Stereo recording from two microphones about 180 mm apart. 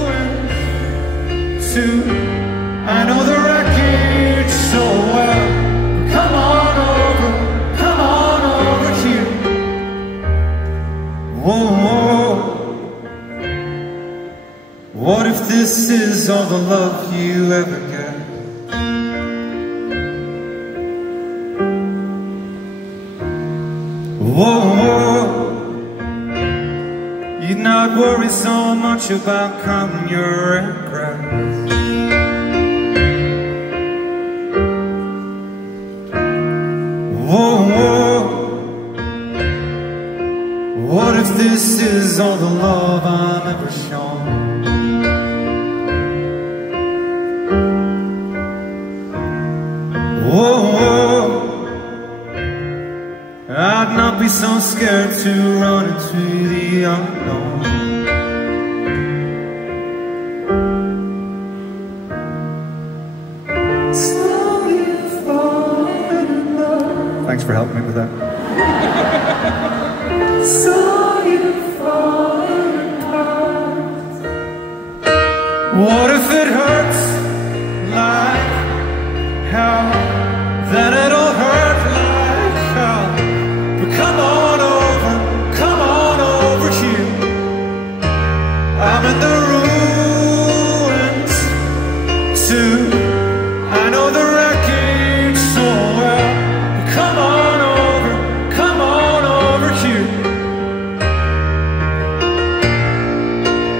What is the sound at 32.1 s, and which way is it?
Music, 15° right (ahead or behind).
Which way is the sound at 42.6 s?
20° right (ahead or behind).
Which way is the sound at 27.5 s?
10° right (ahead or behind).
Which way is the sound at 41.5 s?
15° right (ahead or behind).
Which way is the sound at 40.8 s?
15° right (ahead or behind).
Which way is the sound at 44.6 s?
20° right (ahead or behind).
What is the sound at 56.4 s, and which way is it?
Music, 5° right (ahead or behind).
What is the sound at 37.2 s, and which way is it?
Music, 15° right (ahead or behind).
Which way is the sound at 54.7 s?
5° right (ahead or behind).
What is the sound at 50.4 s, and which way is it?
Music, 5° left (ahead or behind).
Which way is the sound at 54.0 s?
10° right (ahead or behind).